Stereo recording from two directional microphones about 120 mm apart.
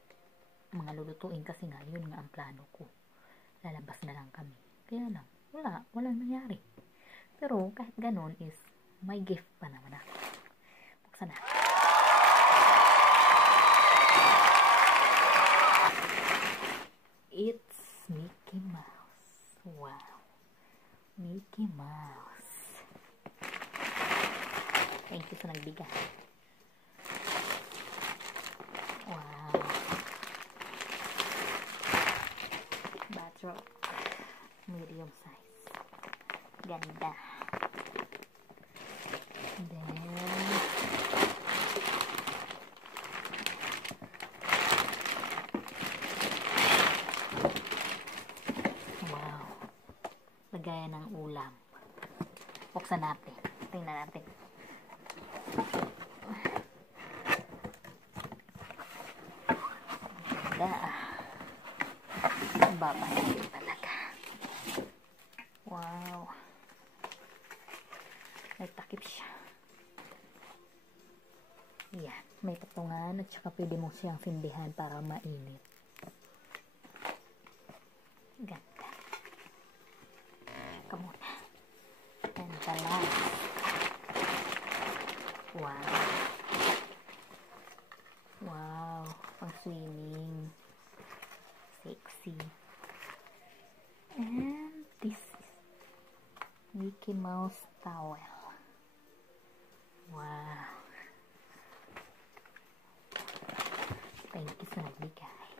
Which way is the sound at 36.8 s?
5° left (ahead or behind).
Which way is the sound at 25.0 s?
75° left (ahead or behind).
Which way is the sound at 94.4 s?
10° left (ahead or behind).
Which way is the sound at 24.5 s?
15° left (ahead or behind).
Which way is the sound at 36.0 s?
20° left (ahead or behind).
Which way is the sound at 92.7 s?
15° right (ahead or behind).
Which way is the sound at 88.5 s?
15° left (ahead or behind).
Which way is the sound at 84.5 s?
15° right (ahead or behind).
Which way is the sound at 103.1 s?
35° right (ahead or behind).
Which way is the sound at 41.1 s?
40° right (ahead or behind).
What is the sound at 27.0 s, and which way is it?
Crushing, 25° right (ahead or behind).